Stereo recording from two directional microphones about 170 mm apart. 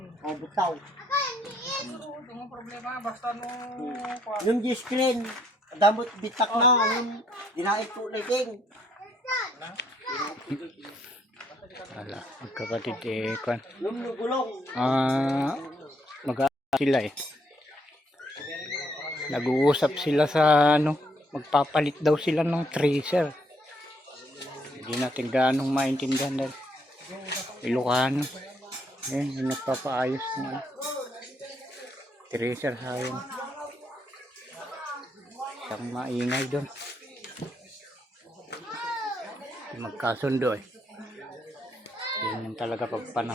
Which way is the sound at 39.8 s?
15° right (ahead or behind).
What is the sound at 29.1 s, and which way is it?
Speech, 5° right (ahead or behind).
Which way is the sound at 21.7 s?
Centre (ahead or behind).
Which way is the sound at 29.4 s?
15° right (ahead or behind).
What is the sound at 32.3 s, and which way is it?
Speech, 15° right (ahead or behind).